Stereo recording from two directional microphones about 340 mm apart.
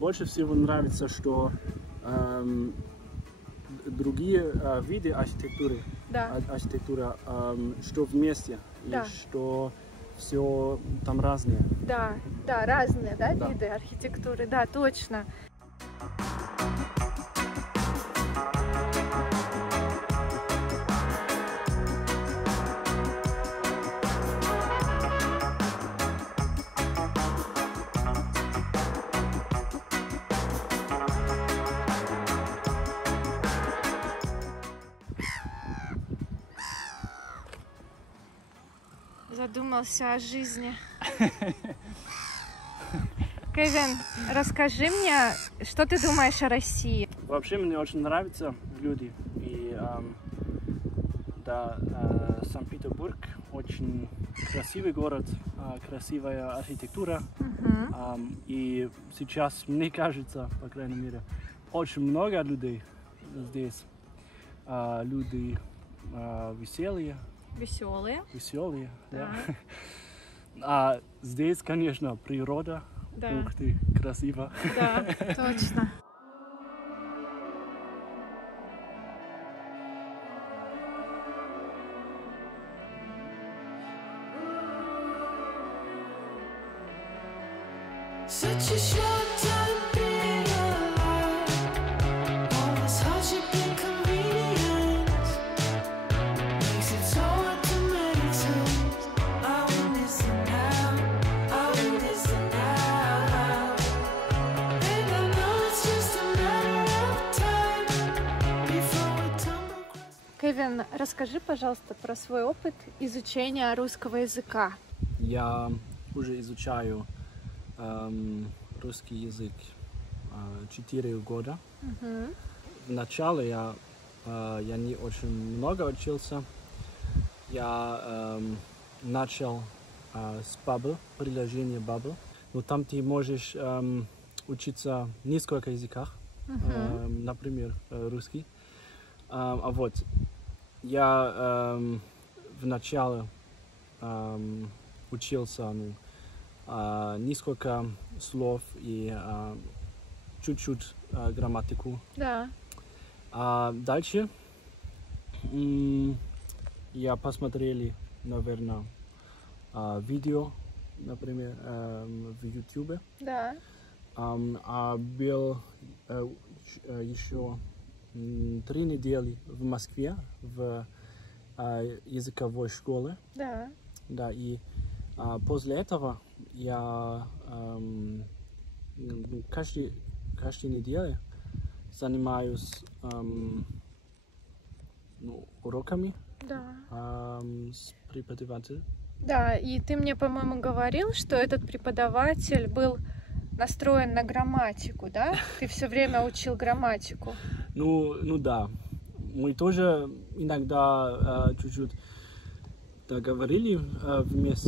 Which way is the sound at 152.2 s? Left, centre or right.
Centre.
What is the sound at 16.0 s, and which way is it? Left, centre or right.
Music, centre.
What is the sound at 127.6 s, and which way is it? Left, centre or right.
Speech, centre.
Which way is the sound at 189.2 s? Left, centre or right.
Centre.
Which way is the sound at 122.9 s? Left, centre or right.
Centre.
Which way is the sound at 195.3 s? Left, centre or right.
Centre.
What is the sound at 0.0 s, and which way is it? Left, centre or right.
Speech, centre.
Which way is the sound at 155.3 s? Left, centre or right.
Centre.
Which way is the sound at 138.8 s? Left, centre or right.
Centre.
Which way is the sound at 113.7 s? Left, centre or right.
Centre.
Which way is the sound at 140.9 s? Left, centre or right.
Centre.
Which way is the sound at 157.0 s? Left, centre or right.
Centre.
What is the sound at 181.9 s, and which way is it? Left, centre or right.
A man's voice, centre.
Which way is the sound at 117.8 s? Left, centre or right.
Centre.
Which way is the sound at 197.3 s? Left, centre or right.
Centre.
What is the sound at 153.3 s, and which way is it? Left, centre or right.
Speech, centre.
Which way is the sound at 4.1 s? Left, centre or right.
Centre.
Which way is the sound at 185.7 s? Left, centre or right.
Centre.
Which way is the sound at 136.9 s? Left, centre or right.
Centre.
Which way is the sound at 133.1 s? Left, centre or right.
Centre.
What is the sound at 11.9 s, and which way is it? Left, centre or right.
Speech, centre.